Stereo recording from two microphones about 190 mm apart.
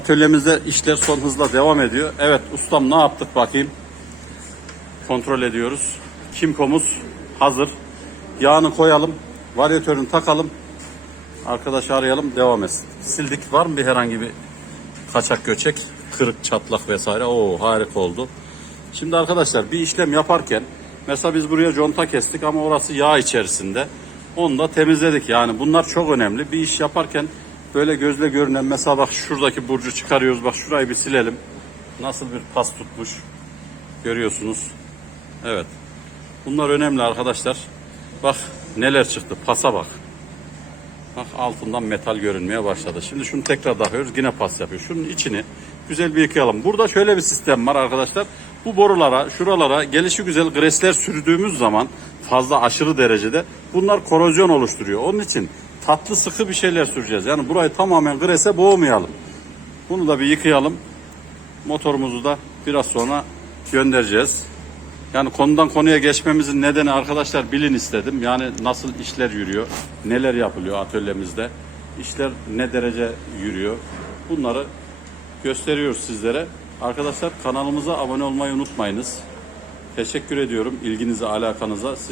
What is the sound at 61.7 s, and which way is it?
A man's voice, 10° left (ahead or behind).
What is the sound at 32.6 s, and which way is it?
Speech, 10° right (ahead or behind).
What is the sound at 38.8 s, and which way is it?
A man's voice, centre (ahead or behind).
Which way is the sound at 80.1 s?
5° left (ahead or behind).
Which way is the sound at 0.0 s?
20° left (ahead or behind).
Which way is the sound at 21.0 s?
10° left (ahead or behind).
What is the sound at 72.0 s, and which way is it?
Speech, 10° left (ahead or behind).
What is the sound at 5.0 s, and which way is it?
A man's voice, 5° left (ahead or behind).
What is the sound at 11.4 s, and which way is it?
A man's voice, 15° left (ahead or behind).